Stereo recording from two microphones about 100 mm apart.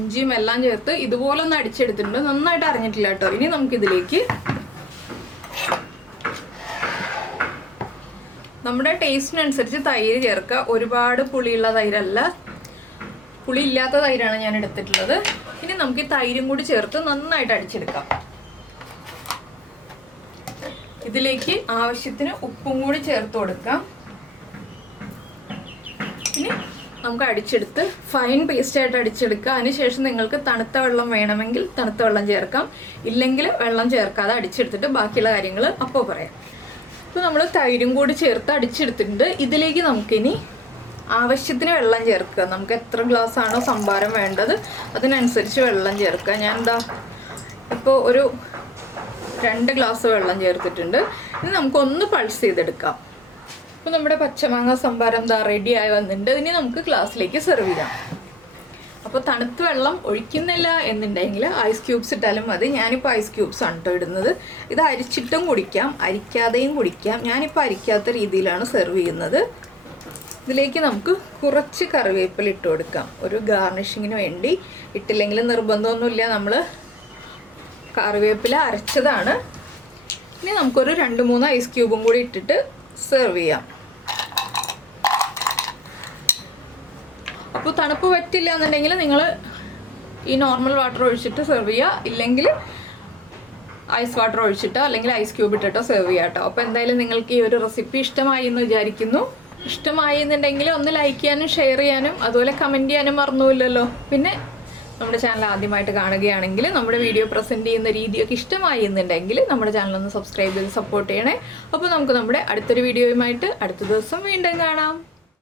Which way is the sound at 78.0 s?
40° left (ahead or behind).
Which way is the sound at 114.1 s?
55° left (ahead or behind).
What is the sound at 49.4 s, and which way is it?
A woman's voice, 30° left (ahead or behind).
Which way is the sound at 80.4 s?
45° left (ahead or behind).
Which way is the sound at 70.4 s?
30° left (ahead or behind).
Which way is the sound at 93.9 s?
40° left (ahead or behind).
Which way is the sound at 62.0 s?
25° left (ahead or behind).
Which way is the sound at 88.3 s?
30° left (ahead or behind).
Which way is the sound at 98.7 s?
45° left (ahead or behind).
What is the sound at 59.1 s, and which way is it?
A woman's voice, 25° left (ahead or behind).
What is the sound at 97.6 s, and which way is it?
Speech, 50° left (ahead or behind).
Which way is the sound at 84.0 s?
35° left (ahead or behind).